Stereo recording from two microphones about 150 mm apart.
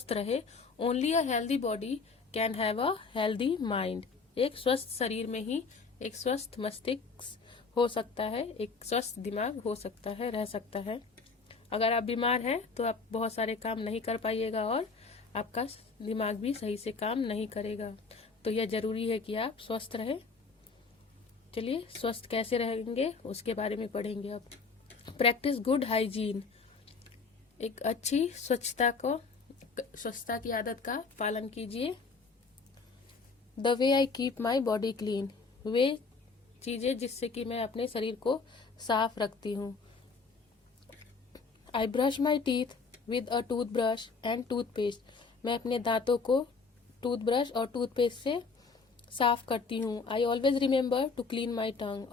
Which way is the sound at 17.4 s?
45° left (ahead or behind).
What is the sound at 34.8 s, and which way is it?
A woman's voice, 25° left (ahead or behind).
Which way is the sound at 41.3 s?
25° left (ahead or behind).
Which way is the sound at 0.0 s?
40° left (ahead or behind).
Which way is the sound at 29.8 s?
60° left (ahead or behind).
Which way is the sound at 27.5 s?
45° left (ahead or behind).